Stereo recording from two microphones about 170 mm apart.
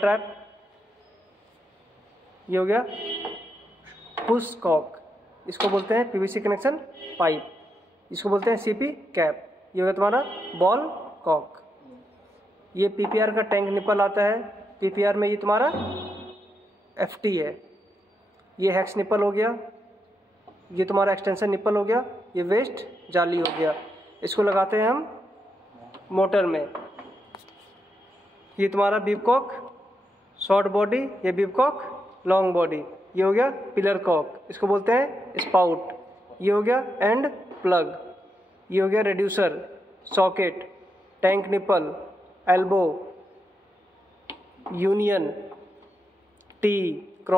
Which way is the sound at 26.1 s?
5° left (ahead or behind).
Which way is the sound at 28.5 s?
5° right (ahead or behind).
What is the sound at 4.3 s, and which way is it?
Speech, 10° right (ahead or behind).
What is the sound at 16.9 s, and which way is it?
Speech, 15° right (ahead or behind).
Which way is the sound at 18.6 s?
15° right (ahead or behind).